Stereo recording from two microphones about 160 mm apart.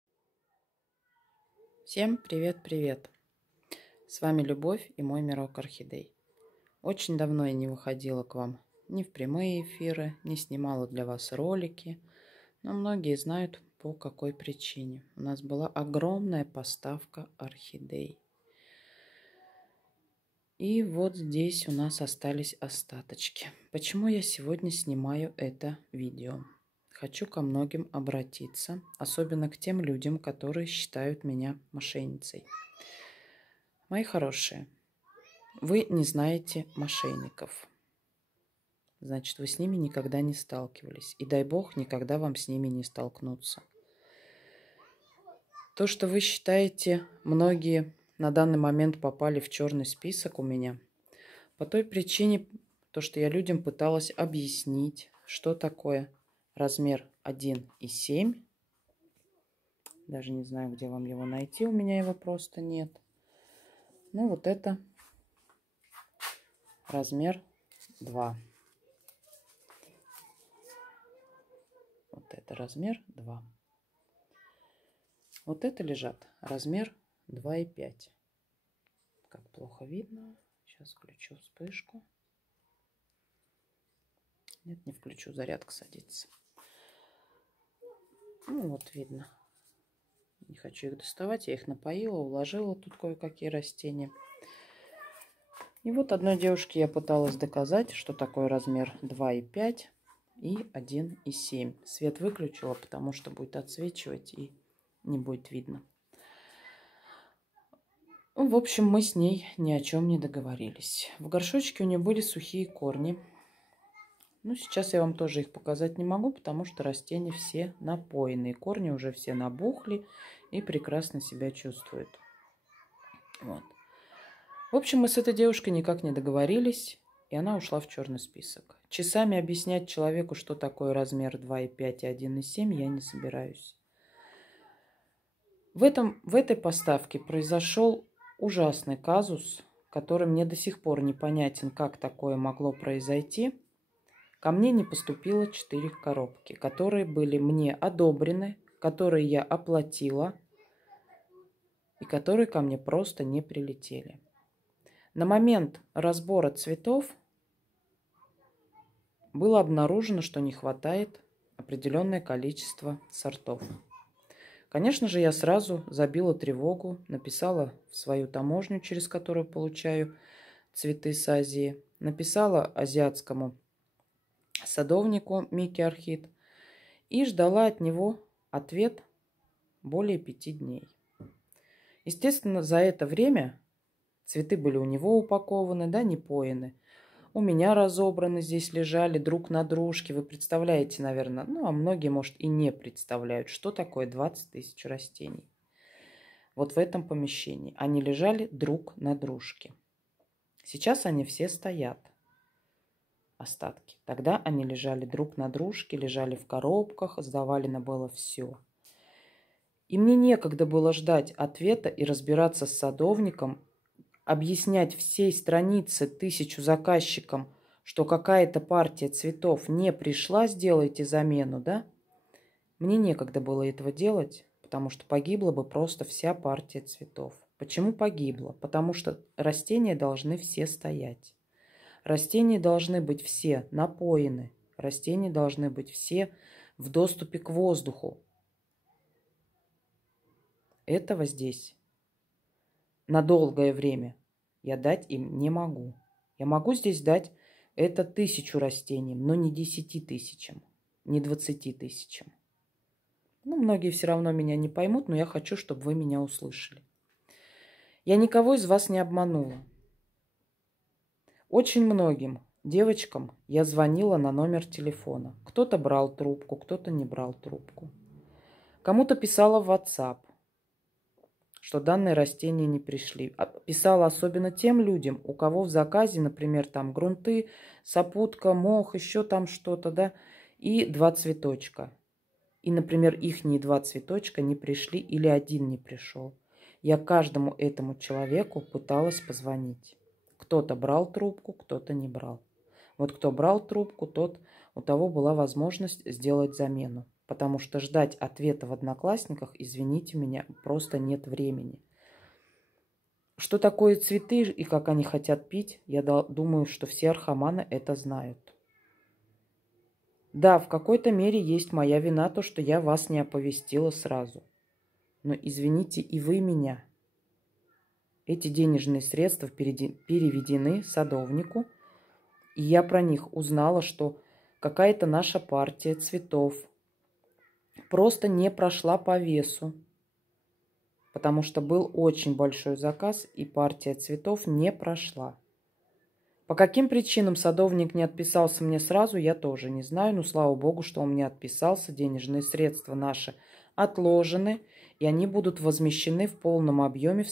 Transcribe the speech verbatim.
Всем привет-привет! С вами Любовь и мой мирок орхидей. Очень давно я не выходила к вам ни в прямые эфиры, не снимала для вас ролики, но многие знают, по какой причине. У нас была огромная поставка орхидей. И вот здесь у нас остались остаточки. Почему я сегодня снимаю это видео? Хочу ко многим обратиться, особенно к тем людям, которые считают меня мошенницей. Мои хорошие, вы не знаете мошенников. Значит, вы с ними никогда не сталкивались. И дай бог, никогда вам с ними не столкнуться. То, что вы считаете, многие на данный момент попали в черный список у меня, по той причине, то, что я людям пыталась объяснить, что такое размер один и семь. Даже не знаю, где вам его найти. У меня его просто нет. Ну, вот это размер два. Вот это размер два. Вот это лежат размер два и пять. Как плохо видно. Сейчас включу вспышку. Нет, не включу. Зарядка садится. Ну, вот видно. Не хочу их доставать. Я их напоила, уложила тут кое-какие растения. И вот одной девушке я пыталась доказать, что такое размер два и пять и один и семь. Свет выключила, потому что будет отсвечивать и не будет видно. Ну, в общем, мы с ней ни о чем не договорились. В горшочке у нее были сухие корни. Ну, сейчас я вам тоже их показать не могу, потому что растения все напоенные. Корни уже все набухли и прекрасно себя чувствуют. Вот. В общем, мы с этой девушкой никак не договорились, и она ушла в черный список. Часами объяснять человеку, что такое размер два и пять и один и семь, я не собираюсь. В, этом, в этой поставке произошел ужасный казус, который мне до сих пор непонятен, как такое могло произойти. Ко мне не поступило четыре коробки, которые были мне одобрены, которые я оплатила и которые ко мне просто не прилетели. На момент разбора цветов было обнаружено, что не хватает определенное количество сортов. Конечно же, я сразу забила тревогу, написала в свою таможню, через которую получаю цветы с Азии, написала азиатскому садовнику Микки Орхид и ждала от него ответ более пяти дней. Естественно, за это время Цветы были у него упакованы, да, не поены. У меня разобраны, здесь лежали друг на дружке. Вы представляете, наверное, ну, а многие, может, и не представляют, что такое двадцать тысяч растений. Вот в этом помещении. Они лежали друг на дружке. Сейчас они все стоят. Остатки. Тогда они лежали друг на дружке, лежали в коробках, завалено было все. И мне некогда было ждать ответа и разбираться с садовником, объяснять всей странице тысячу заказчикам, что какая-то партия цветов не пришла, сделайте замену, да? Мне некогда было этого делать, потому что погибла бы просто вся партия цветов. Почему погибла? Потому что растения должны все стоять. Растения должны быть все напоены. Растения должны быть все в доступе к воздуху. Этого здесь на долгое время я дать им не могу. Я могу здесь дать это тысячу растений, но не десяти тысячам, не двадцати тысячам. Ну, многие все равно меня не поймут, но я хочу, чтобы вы меня услышали. Я никого из вас не обманула. Очень многим девочкам я звонила на номер телефона. Кто-то брал трубку, кто-то не брал трубку. Кому-то писала в WhatsApp, что данные растения не пришли. Писала особенно тем людям, у кого в заказе, например, там грунты, сопутка, мох, еще там что-то, да, и два цветочка. И, например, ихние два цветочка не пришли или один не пришел. Я каждому этому человеку пыталась позвонить. Кто-то брал трубку, кто-то не брал. Вот кто брал трубку, тот, у того была возможность сделать замену. Потому что ждать ответа в Одноклассниках, извините меня, просто нет времени. Что такое цветы и как они хотят пить, я думаю, что все архаманы это знают. Да, в какой-то мере есть моя вина, то, что я вас не оповестила сразу. Но извините и вы меня. Эти денежные средства переведены садовнику, и я про них узнала, что какая-то наша партия цветов просто не прошла по весу, потому что был очень большой заказ, и партия цветов не прошла. По каким причинам садовник не отписался мне сразу, я тоже не знаю, но слава богу, что он мне отписался, денежные средства наши отложены, и они будут возмещены в полном объеме в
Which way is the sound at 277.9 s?
10° right (ahead or behind).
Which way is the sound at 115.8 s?
5° right (ahead or behind).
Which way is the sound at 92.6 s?
Centre (ahead or behind).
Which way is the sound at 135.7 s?
Centre (ahead or behind).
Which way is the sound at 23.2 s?
Centre (ahead or behind).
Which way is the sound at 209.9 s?
10° right (ahead or behind).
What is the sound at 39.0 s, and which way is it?
Speech, 5° right (ahead or behind).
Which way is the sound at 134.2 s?
10° right (ahead or behind).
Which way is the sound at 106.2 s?
Centre (ahead or behind).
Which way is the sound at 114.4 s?
5° right (ahead or behind).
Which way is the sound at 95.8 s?
10° right (ahead or behind).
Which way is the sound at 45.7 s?
Centre (ahead or behind).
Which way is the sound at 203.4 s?
5° right (ahead or behind).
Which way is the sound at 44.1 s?
Centre (ahead or behind).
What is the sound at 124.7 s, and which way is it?
Speech, centre (ahead or behind).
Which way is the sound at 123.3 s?
5° right (ahead or behind).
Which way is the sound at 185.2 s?
Centre (ahead or behind).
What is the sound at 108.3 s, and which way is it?
Speech, 5° right (ahead or behind).